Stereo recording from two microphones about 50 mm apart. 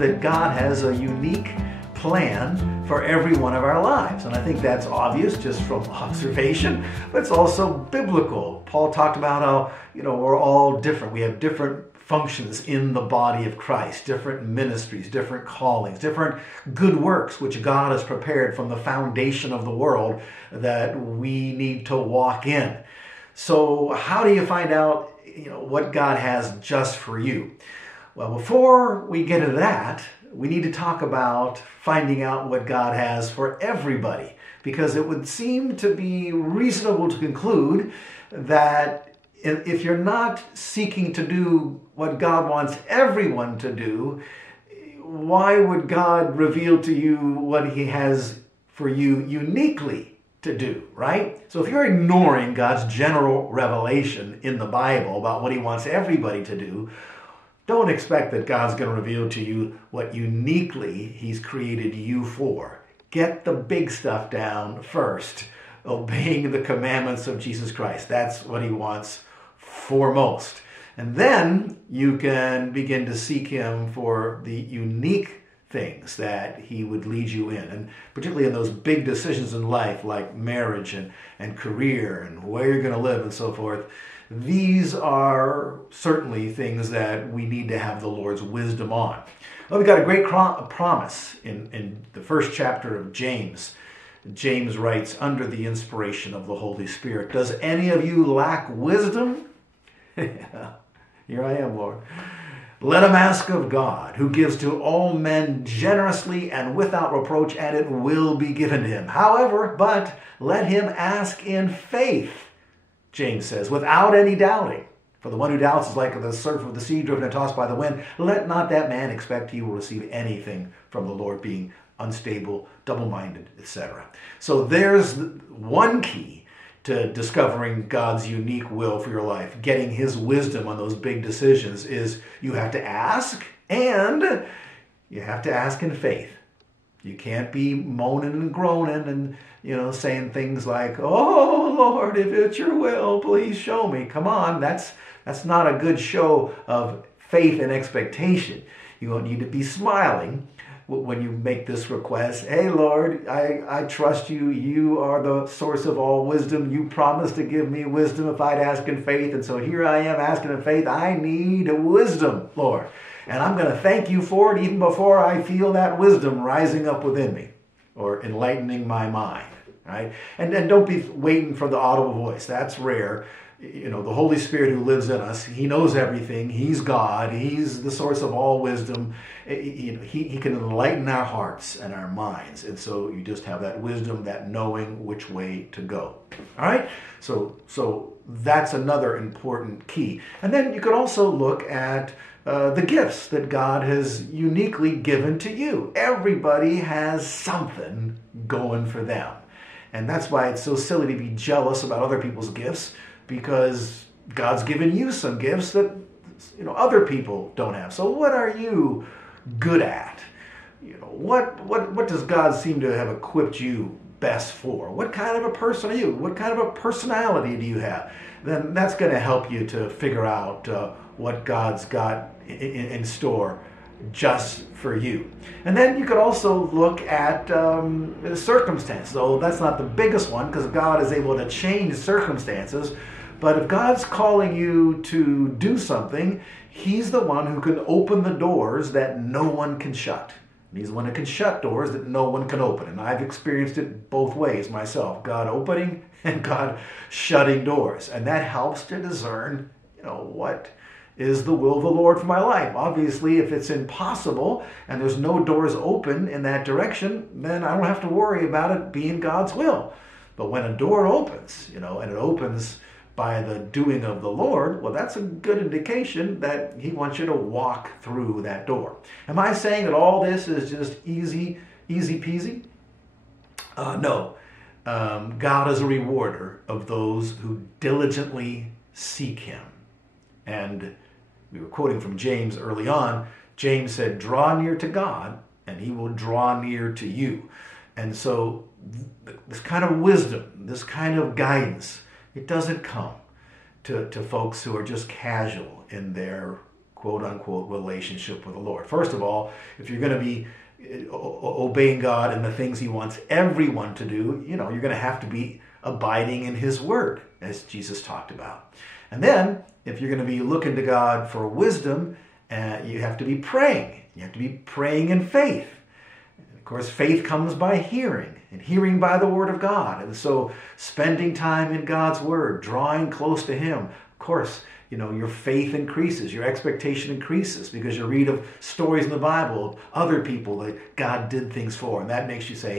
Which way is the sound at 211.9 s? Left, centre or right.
Centre.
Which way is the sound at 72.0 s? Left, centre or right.
Centre.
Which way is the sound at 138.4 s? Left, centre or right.
Centre.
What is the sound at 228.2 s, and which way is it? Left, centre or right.
Speech, left.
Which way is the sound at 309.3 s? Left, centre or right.
Left.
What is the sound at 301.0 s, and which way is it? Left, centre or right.
Speech, centre.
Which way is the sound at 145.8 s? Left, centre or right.
Centre.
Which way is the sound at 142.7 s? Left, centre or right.
Centre.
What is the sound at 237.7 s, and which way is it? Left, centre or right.
Speech, centre.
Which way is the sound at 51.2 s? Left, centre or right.
Left.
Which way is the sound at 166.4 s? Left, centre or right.
Centre.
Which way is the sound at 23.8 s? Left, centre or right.
Centre.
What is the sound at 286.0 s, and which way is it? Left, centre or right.
Speech, centre.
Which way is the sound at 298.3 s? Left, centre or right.
Left.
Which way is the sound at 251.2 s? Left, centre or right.
Centre.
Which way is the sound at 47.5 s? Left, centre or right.
Centre.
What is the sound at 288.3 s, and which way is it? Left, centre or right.
Speech, centre.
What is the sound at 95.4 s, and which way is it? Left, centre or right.
Speech, centre.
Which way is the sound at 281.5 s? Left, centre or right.
Centre.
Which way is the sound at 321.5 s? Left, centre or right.
Centre.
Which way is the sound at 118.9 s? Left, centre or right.
Centre.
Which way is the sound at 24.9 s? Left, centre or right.
Centre.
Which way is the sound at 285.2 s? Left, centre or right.
Centre.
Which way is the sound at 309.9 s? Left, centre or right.
Centre.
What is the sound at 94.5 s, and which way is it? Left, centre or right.
Speech, centre.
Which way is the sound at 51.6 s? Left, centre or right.
Centre.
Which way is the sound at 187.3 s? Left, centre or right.
Left.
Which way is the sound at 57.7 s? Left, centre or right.
Centre.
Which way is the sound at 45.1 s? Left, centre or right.
Centre.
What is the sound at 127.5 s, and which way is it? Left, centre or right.
Speech, centre.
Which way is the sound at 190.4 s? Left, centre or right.
Centre.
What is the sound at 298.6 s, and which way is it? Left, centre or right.
Speech, centre.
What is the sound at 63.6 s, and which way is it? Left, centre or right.
Speech, centre.